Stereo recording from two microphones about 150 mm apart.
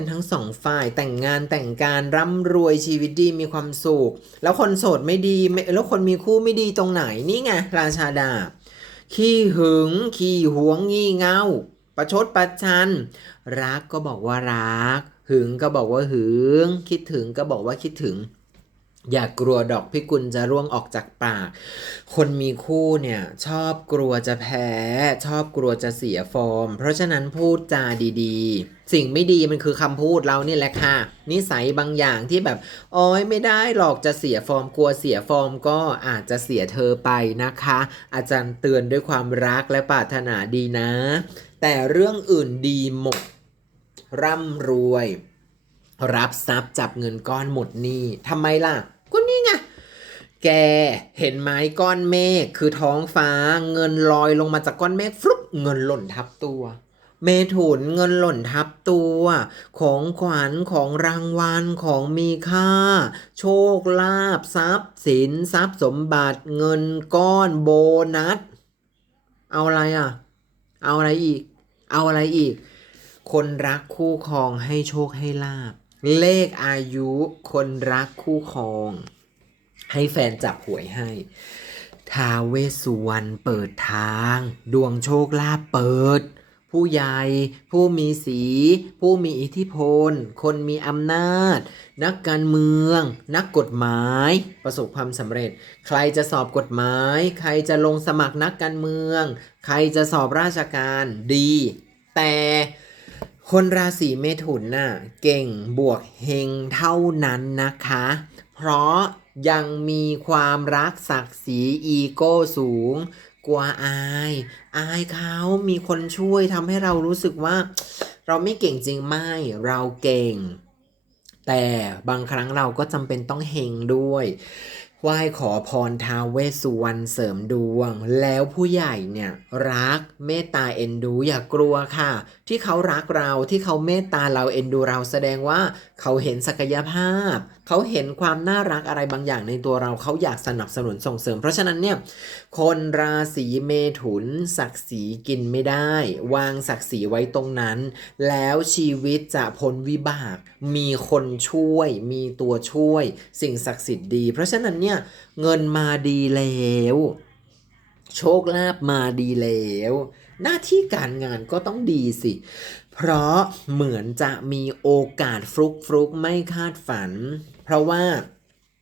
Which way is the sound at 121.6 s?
20° left (ahead or behind).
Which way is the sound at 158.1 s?
25° left (ahead or behind).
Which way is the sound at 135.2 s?
50° right (ahead or behind).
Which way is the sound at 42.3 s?
25° left (ahead or behind).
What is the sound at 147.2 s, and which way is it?
Speech, 50° right (ahead or behind).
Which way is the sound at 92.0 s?
25° left (ahead or behind).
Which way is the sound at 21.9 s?
25° left (ahead or behind).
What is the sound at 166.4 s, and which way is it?
Speech, 25° left (ahead or behind).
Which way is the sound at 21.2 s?
25° left (ahead or behind).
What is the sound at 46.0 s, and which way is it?
Speech, 20° left (ahead or behind).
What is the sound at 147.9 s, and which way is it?
Speech, 20° left (ahead or behind).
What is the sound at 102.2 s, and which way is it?
Speech, 10° left (ahead or behind).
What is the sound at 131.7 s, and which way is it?
Speech, 55° right (ahead or behind).